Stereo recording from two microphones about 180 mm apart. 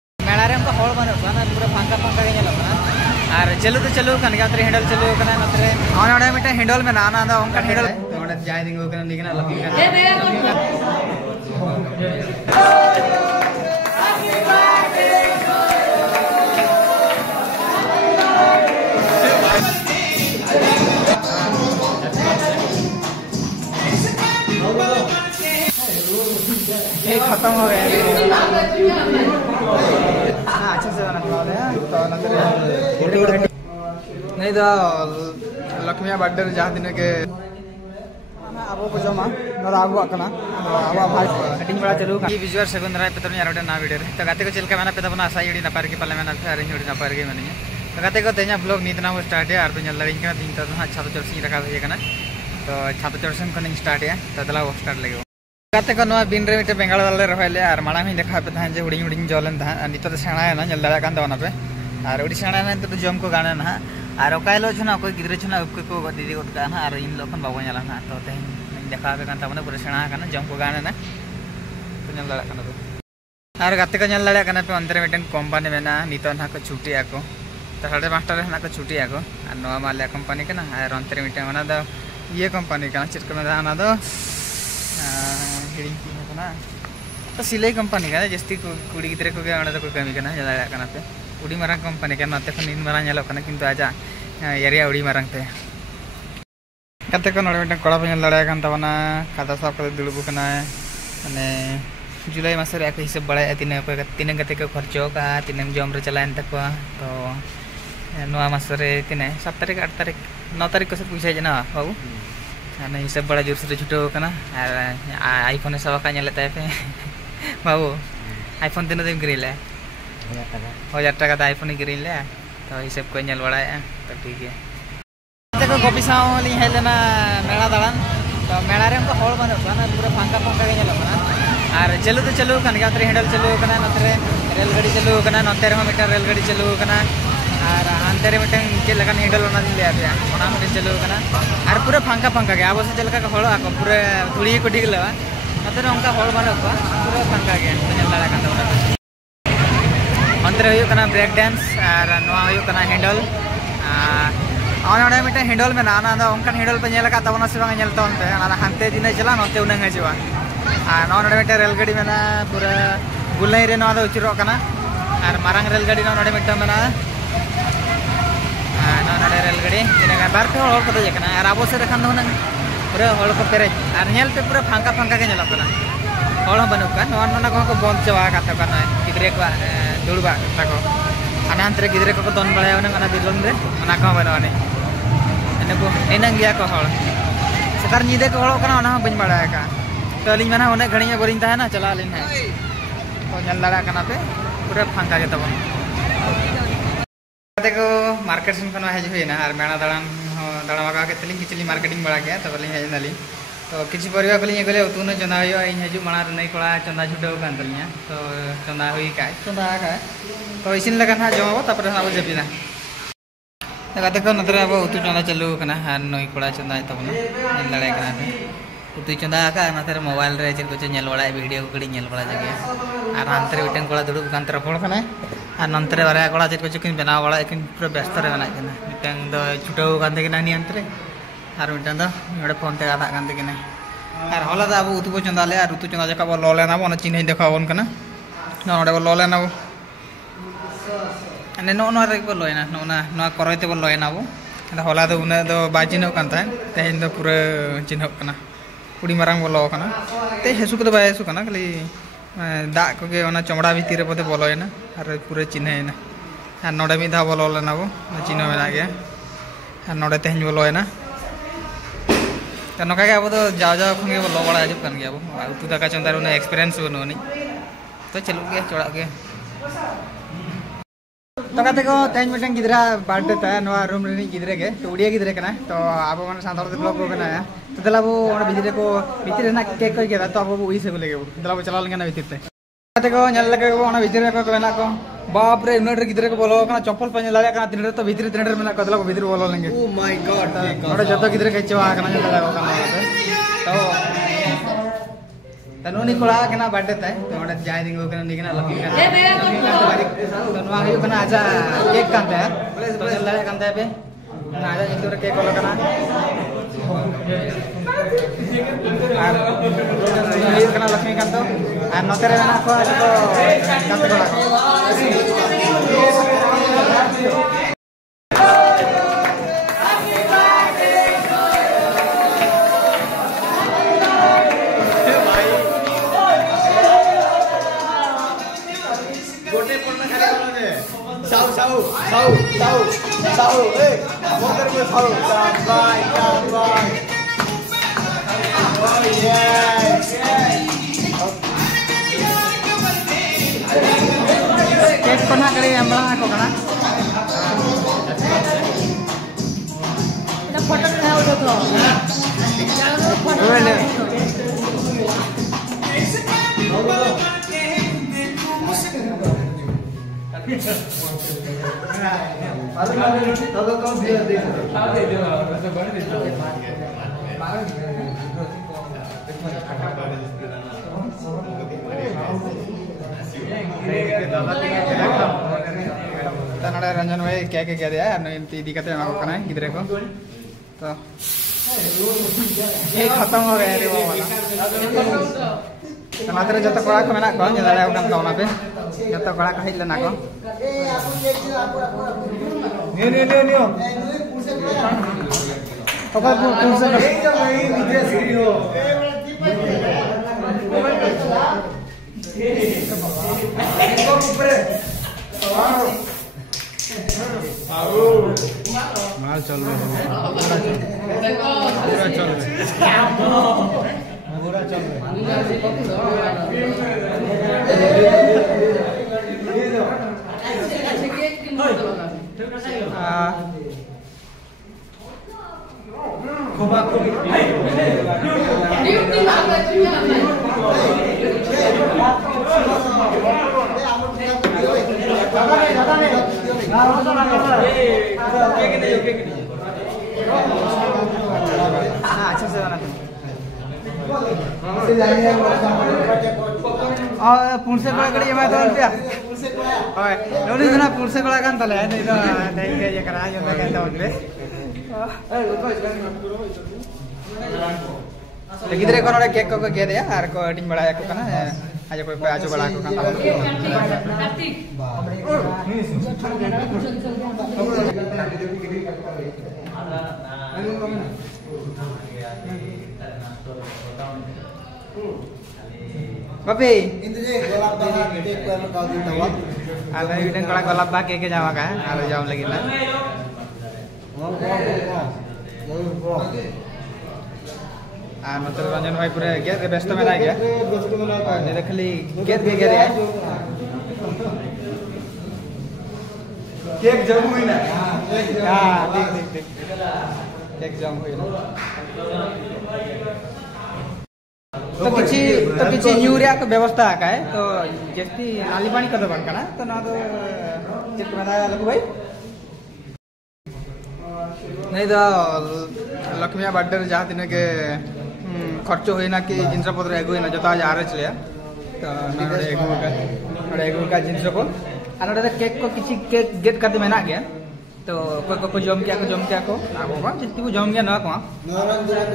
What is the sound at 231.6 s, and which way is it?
A man's voice, 5° left (ahead or behind).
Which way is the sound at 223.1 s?
Centre (ahead or behind).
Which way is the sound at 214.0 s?
Centre (ahead or behind).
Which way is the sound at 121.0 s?
Centre (ahead or behind).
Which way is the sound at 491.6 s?
10° left (ahead or behind).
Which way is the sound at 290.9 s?
5° left (ahead or behind).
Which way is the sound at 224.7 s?
20° left (ahead or behind).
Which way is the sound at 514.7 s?
Centre (ahead or behind).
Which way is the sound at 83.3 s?
15° right (ahead or behind).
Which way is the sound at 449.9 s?
Centre (ahead or behind).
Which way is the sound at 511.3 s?
15° left (ahead or behind).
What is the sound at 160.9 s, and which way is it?
Speech, 5° left (ahead or behind).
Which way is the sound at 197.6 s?
5° left (ahead or behind).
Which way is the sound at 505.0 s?
5° left (ahead or behind).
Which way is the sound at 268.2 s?
Centre (ahead or behind).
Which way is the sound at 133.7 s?
25° right (ahead or behind).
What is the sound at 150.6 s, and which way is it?
Speech, 5° left (ahead or behind).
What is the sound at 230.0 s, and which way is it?
A man's voice, 5° left (ahead or behind).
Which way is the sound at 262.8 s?
Centre (ahead or behind).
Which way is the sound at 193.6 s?
20° left (ahead or behind).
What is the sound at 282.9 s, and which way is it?
A man's voice, centre (ahead or behind).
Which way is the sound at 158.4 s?
10° left (ahead or behind).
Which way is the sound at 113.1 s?
Centre (ahead or behind).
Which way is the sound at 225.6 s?
Centre (ahead or behind).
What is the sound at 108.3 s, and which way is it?
Speech, 5° left (ahead or behind).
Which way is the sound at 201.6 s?
5° right (ahead or behind).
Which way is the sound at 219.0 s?
5° right (ahead or behind).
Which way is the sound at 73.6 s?
Centre (ahead or behind).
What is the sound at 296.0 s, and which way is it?
A man's voice, 5° left (ahead or behind).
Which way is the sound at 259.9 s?
5° left (ahead or behind).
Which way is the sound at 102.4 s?
5° left (ahead or behind).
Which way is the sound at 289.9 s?
65° left (ahead or behind).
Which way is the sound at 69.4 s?
10° left (ahead or behind).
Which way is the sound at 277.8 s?
Centre (ahead or behind).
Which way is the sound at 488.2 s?
Centre (ahead or behind).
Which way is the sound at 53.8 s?
5° left (ahead or behind).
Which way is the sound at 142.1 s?
Centre (ahead or behind).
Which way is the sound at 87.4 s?
5° left (ahead or behind).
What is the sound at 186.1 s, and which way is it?
Speech, centre (ahead or behind).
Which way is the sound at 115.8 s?
Centre (ahead or behind).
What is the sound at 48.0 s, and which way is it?
Speech, 5° left (ahead or behind).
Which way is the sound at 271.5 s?
Centre (ahead or behind).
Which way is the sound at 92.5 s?
5° left (ahead or behind).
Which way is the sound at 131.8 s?
Centre (ahead or behind).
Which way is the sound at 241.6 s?
5° left (ahead or behind).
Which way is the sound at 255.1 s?
5° left (ahead or behind).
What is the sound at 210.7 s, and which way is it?
A man's voice, centre (ahead or behind).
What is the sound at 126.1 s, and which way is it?
Speech, 5° right (ahead or behind).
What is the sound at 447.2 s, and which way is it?
A man's voice, 10° left (ahead or behind).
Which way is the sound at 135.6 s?
20° left (ahead or behind).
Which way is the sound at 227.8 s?
10° left (ahead or behind).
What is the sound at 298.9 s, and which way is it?
A woman's voice, 45° left (ahead or behind).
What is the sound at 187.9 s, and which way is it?
Speech, 15° left (ahead or behind).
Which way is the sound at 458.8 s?
Centre (ahead or behind).